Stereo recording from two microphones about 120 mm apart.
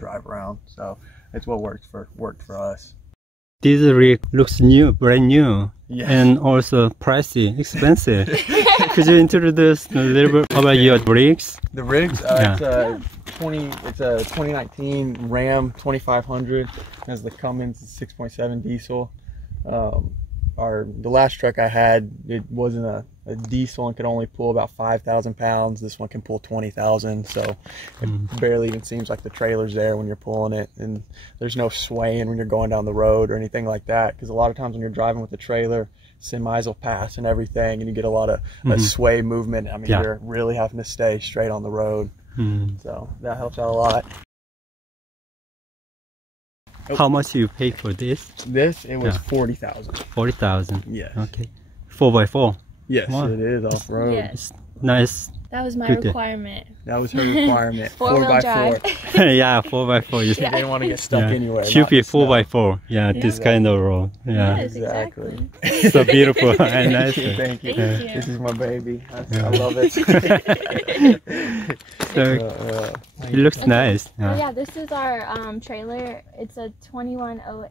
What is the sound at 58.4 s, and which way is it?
Speech, 30° right (ahead or behind).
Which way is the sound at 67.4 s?
10° right (ahead or behind).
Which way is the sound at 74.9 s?
25° left (ahead or behind).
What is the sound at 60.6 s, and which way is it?
Speech, 35° left (ahead or behind).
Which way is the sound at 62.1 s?
Centre (ahead or behind).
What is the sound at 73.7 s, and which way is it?
Speech, 15° right (ahead or behind).